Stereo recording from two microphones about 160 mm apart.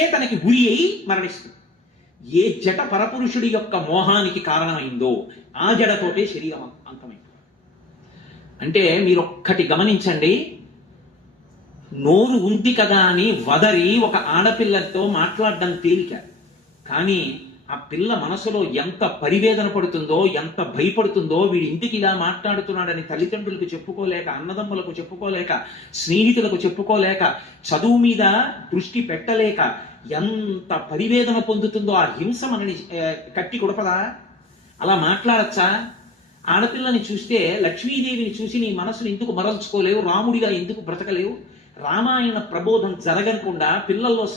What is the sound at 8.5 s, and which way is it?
A man's voice, 40° left (ahead or behind).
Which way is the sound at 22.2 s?
45° left (ahead or behind).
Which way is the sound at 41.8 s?
40° left (ahead or behind).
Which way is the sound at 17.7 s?
45° left (ahead or behind).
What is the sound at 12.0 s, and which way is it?
Speech, 40° left (ahead or behind).